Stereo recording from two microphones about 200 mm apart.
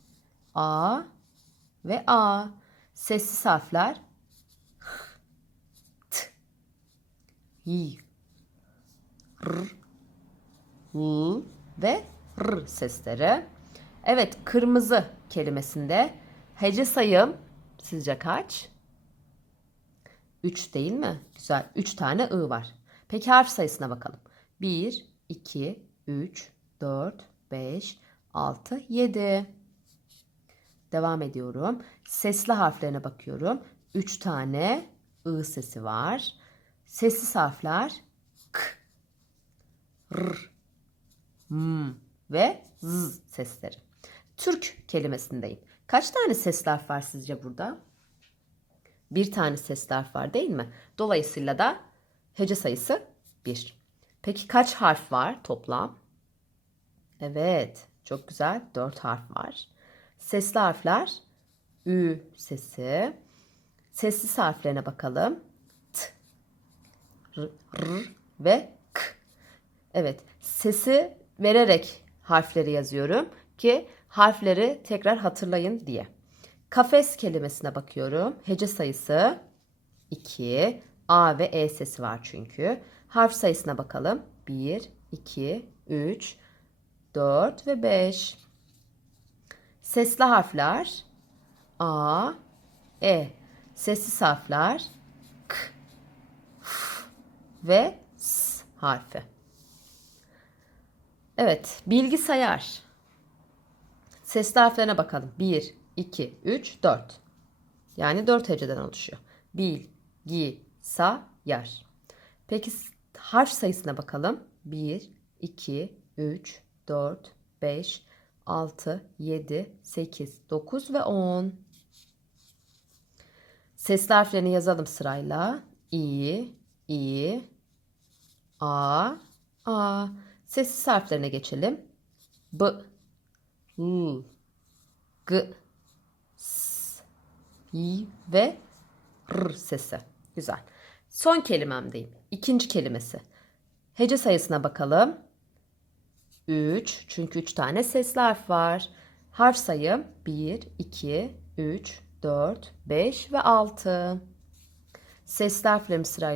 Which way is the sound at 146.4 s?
20° right (ahead or behind).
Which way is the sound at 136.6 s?
20° right (ahead or behind).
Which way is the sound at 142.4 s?
20° right (ahead or behind).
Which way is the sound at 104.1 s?
20° right (ahead or behind).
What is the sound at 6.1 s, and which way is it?
Sneeze, 15° right (ahead or behind).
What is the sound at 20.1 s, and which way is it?
Speech, 20° right (ahead or behind).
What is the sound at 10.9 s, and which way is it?
A woman's voice, 15° right (ahead or behind).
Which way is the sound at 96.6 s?
20° right (ahead or behind).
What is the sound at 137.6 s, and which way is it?
Speech, 20° right (ahead or behind).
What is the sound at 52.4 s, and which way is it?
A woman's voice, 20° right (ahead or behind).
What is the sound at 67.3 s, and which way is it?
A woman's voice, 15° right (ahead or behind).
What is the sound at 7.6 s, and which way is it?
Speech, 15° right (ahead or behind).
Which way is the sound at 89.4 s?
15° right (ahead or behind).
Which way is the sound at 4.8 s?
15° right (ahead or behind).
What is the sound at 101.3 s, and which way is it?
A woman's voice, 20° right (ahead or behind).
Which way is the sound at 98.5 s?
15° right (ahead or behind).